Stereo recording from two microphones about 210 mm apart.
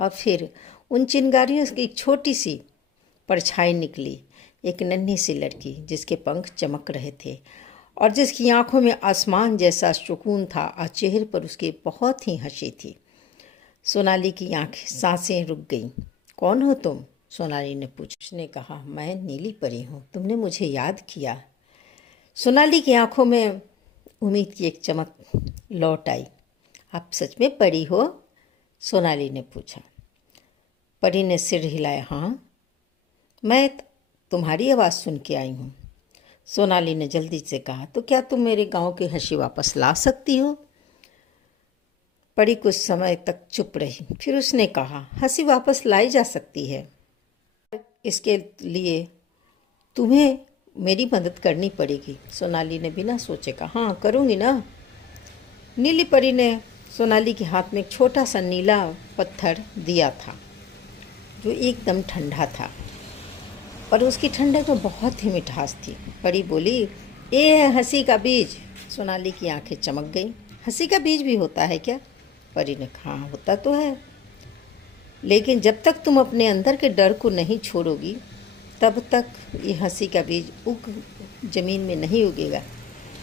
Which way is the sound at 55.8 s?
30° left (ahead or behind).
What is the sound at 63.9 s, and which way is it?
A woman's voice, 30° left (ahead or behind).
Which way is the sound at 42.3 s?
30° left (ahead or behind).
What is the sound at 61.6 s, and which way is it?
A woman's voice, 30° left (ahead or behind).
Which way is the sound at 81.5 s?
30° left (ahead or behind).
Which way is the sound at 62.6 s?
30° left (ahead or behind).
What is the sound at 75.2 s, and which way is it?
A woman's voice, 30° left (ahead or behind).